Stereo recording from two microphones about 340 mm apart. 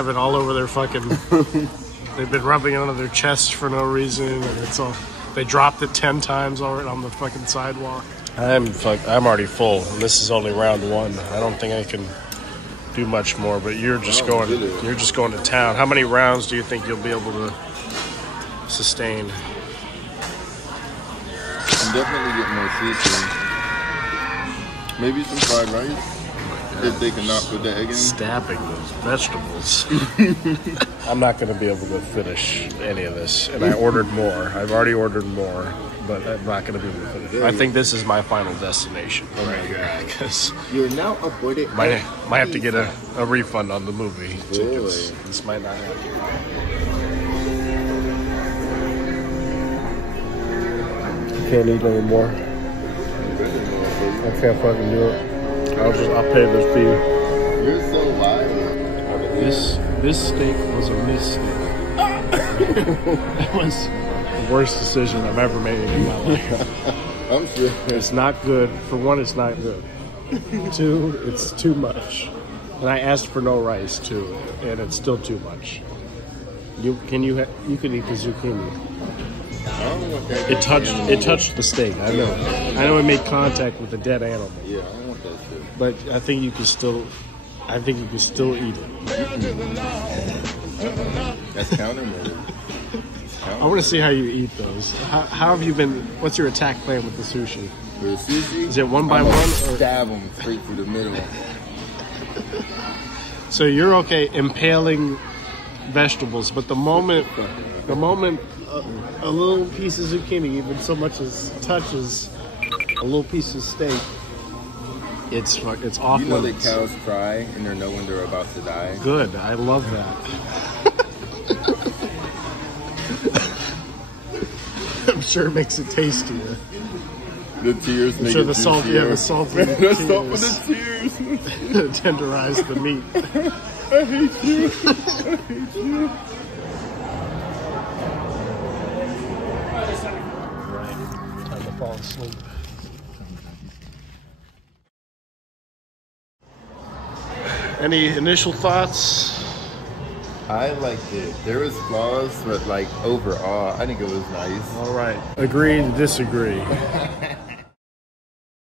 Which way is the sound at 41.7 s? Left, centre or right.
Centre.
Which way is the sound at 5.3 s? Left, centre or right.
Centre.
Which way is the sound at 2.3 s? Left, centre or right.
Centre.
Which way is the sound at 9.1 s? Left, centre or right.
Centre.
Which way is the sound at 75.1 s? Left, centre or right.
Centre.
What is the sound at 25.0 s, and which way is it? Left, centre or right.
A man's voice, centre.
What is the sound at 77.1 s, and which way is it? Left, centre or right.
Speech, centre.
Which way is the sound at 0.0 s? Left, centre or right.
Centre.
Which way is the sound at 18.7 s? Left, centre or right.
Centre.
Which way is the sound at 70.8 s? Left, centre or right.
Centre.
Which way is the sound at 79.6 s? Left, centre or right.
Centre.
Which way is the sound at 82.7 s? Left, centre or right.
Centre.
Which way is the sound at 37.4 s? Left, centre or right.
Centre.